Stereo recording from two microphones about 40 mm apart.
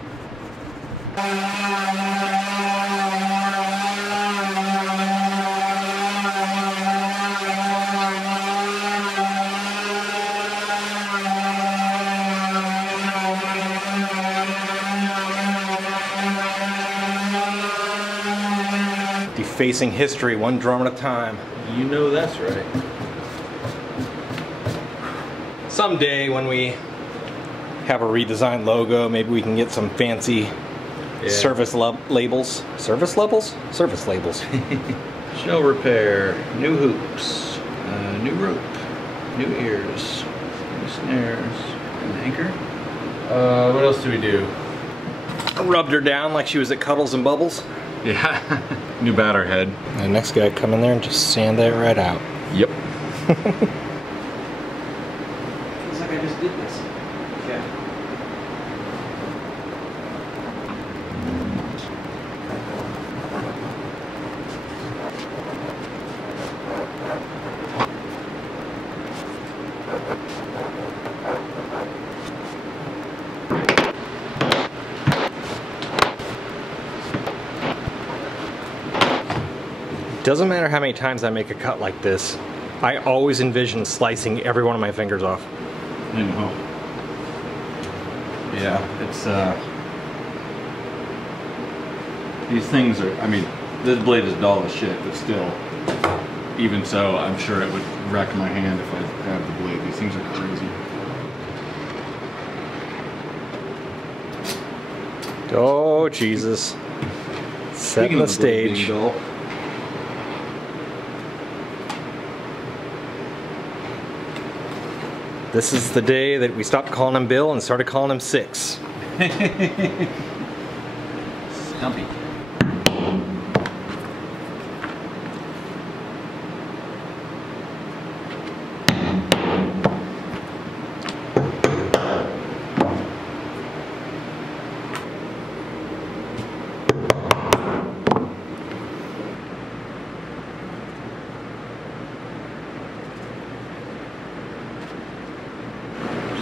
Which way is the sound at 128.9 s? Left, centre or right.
Centre.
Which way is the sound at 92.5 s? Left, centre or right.
Centre.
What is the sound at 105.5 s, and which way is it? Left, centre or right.
Speech, centre.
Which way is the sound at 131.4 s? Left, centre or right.
Centre.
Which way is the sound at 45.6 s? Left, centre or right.
Centre.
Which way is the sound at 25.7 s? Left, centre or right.
Left.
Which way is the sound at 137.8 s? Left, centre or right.
Centre.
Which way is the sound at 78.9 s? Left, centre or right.
Centre.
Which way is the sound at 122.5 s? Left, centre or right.
Centre.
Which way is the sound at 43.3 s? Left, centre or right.
Centre.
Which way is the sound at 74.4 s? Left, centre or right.
Centre.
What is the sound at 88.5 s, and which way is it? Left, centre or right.
Speech, centre.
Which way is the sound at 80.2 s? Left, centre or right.
Right.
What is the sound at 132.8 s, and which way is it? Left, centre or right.
Vehicle, centre.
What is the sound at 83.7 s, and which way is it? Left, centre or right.
Speech, centre.